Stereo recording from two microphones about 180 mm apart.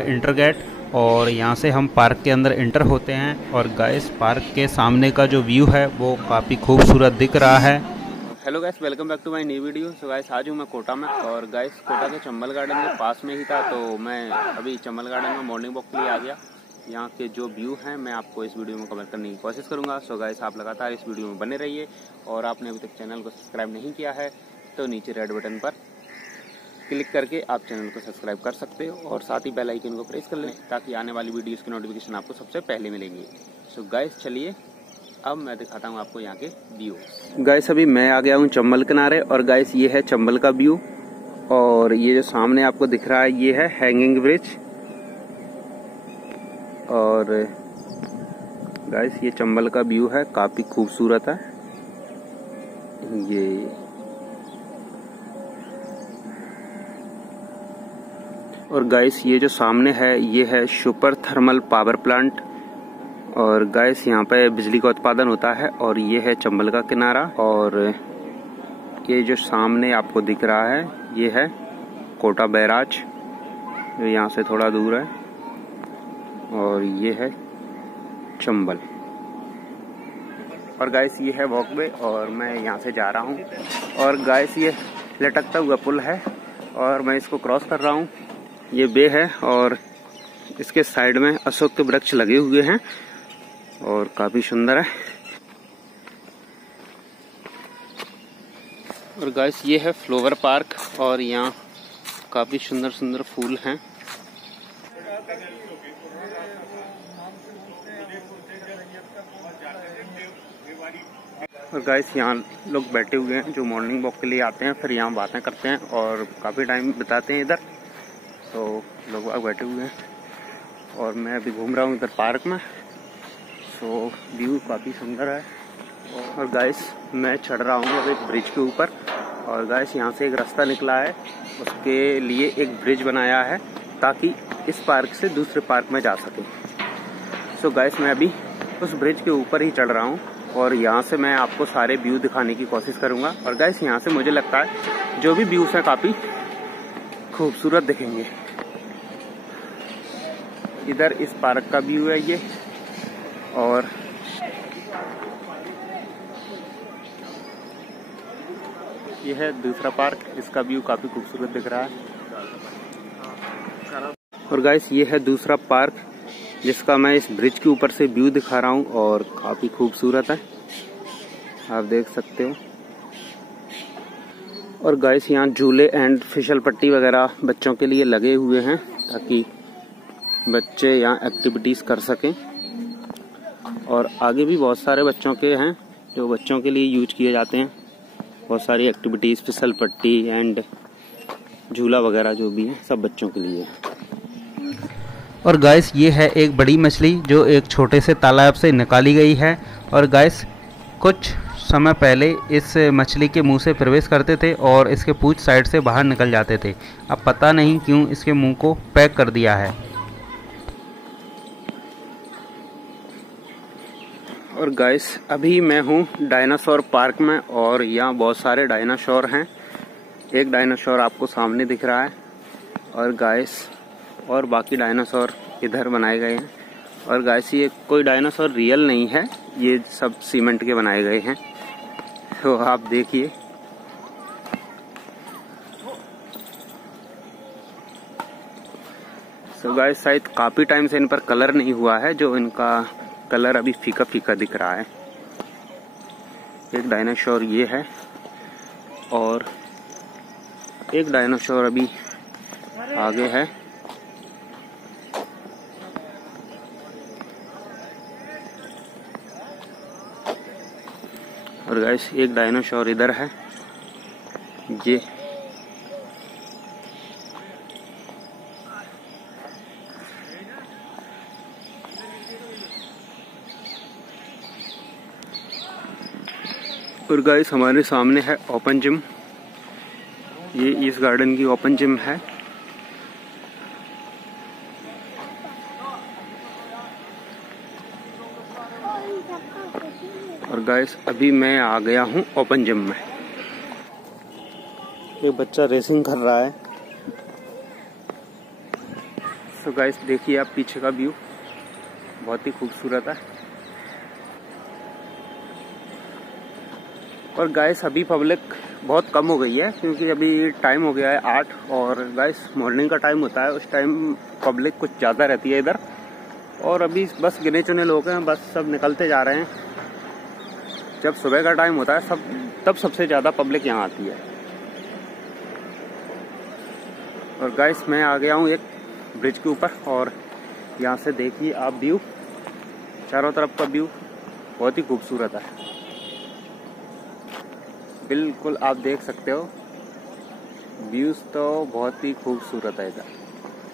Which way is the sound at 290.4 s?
10° left (ahead or behind).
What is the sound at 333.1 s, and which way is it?
Speech, 15° left (ahead or behind).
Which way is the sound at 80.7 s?
15° left (ahead or behind).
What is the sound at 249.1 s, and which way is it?
Speech, 35° left (ahead or behind).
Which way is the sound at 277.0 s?
15° left (ahead or behind).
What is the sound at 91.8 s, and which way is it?
Speech, 15° left (ahead or behind).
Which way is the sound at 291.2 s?
20° left (ahead or behind).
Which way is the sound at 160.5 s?
10° left (ahead or behind).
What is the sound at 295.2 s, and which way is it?
Speech, 25° left (ahead or behind).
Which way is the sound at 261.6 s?
20° left (ahead or behind).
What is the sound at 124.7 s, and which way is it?
Speech, 15° left (ahead or behind).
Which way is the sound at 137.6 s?
10° left (ahead or behind).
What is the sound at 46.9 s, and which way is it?
Speech, 15° left (ahead or behind).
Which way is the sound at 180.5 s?
20° left (ahead or behind).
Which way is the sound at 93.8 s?
10° left (ahead or behind).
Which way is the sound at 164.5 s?
20° left (ahead or behind).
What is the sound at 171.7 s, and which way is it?
Speech, 10° left (ahead or behind).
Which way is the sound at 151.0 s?
15° left (ahead or behind).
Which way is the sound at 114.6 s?
15° left (ahead or behind).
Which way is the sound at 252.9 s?
20° left (ahead or behind).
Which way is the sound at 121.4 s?
5° left (ahead or behind).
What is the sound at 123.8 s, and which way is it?
Speech, centre (ahead or behind).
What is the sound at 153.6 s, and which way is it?
Speech, 15° left (ahead or behind).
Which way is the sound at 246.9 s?
15° left (ahead or behind).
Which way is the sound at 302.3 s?
10° left (ahead or behind).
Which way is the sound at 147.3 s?
10° left (ahead or behind).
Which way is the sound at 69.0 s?
20° left (ahead or behind).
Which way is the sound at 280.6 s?
10° left (ahead or behind).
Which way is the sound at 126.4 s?
15° left (ahead or behind).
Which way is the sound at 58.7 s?
20° left (ahead or behind).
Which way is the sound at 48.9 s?
15° left (ahead or behind).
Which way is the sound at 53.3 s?
20° left (ahead or behind).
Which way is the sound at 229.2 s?
15° left (ahead or behind).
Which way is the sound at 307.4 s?
15° left (ahead or behind).